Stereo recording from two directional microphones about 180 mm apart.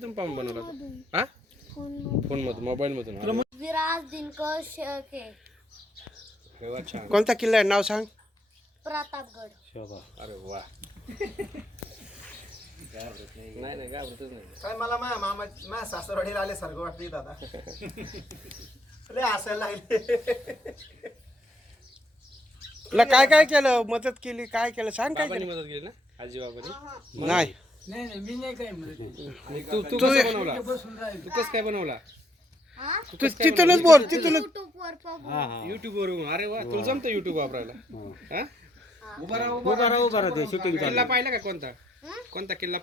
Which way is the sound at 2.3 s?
40° right (ahead or behind).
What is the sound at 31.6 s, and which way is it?
Speech, 45° right (ahead or behind).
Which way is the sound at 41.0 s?
65° right (ahead or behind).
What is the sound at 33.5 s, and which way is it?
Speech, 10° right (ahead or behind).